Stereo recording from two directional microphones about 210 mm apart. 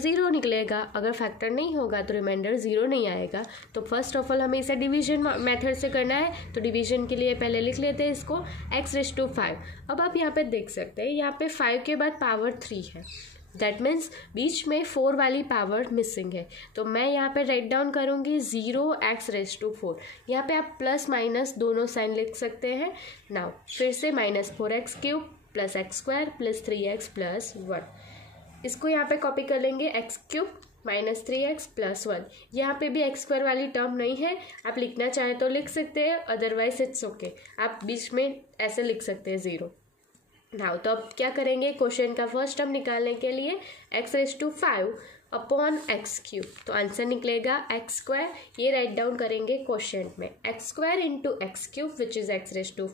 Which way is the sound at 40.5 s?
55° left (ahead or behind).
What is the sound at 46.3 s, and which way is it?
Speech, 50° left (ahead or behind).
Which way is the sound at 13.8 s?
55° left (ahead or behind).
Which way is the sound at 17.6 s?
55° left (ahead or behind).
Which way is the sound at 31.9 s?
50° left (ahead or behind).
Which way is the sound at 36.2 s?
50° left (ahead or behind).